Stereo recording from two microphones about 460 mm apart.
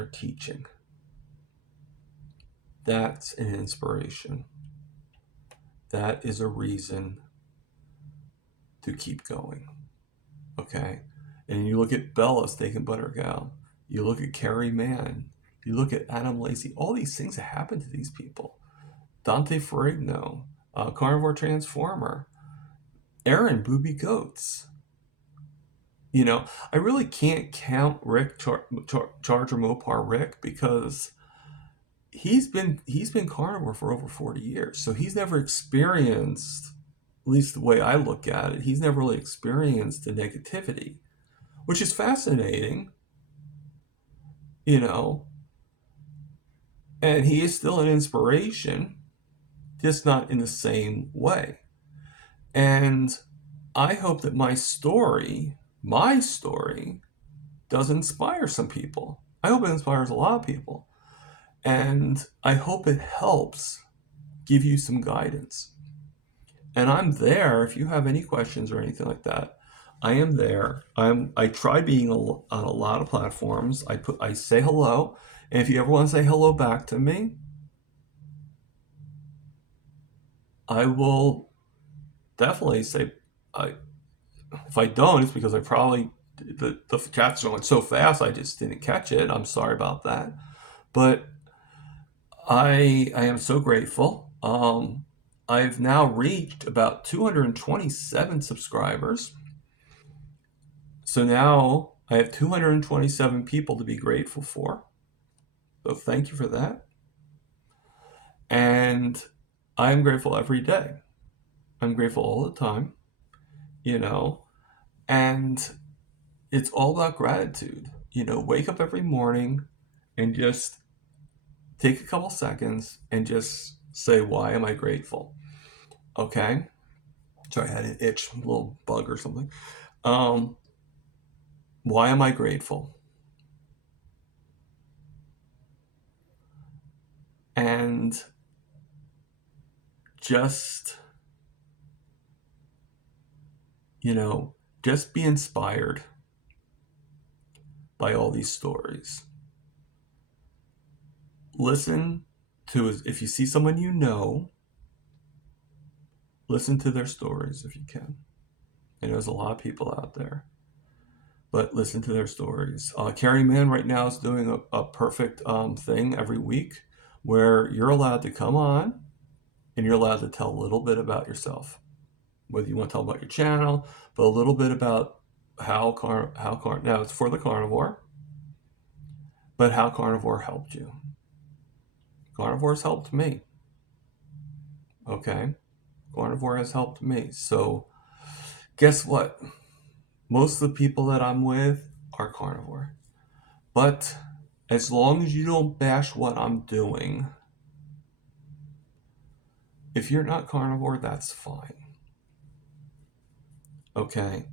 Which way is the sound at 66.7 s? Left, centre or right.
Left.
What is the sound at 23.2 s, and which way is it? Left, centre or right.
Speech, left.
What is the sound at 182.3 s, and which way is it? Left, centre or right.
Speech, left.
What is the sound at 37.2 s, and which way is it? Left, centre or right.
Speech, left.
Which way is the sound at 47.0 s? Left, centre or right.
Left.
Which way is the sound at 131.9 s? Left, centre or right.
Left.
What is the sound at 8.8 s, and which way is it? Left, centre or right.
Speech, left.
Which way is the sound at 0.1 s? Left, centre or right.
Left.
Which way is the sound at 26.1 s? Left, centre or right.
Left.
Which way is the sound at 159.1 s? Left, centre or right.
Left.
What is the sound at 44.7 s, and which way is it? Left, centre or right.
Speech, left.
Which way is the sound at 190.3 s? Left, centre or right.
Left.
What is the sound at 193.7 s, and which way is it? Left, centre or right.
Speech, left.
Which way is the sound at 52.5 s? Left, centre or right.
Left.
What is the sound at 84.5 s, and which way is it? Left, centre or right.
Speech, left.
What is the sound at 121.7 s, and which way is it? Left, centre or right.
Speech, left.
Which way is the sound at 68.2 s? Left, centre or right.
Left.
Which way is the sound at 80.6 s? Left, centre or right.
Left.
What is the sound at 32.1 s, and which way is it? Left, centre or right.
Speech, left.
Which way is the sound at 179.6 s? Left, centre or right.
Left.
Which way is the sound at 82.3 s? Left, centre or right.
Left.